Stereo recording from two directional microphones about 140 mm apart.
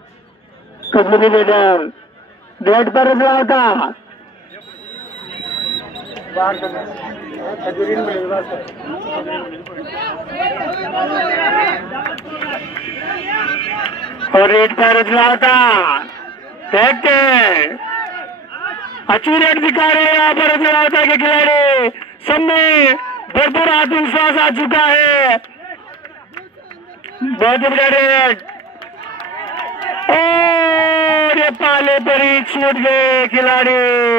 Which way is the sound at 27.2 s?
35° left (ahead or behind).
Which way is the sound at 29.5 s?
30° left (ahead or behind).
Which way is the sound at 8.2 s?
30° left (ahead or behind).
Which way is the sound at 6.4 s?
30° left (ahead or behind).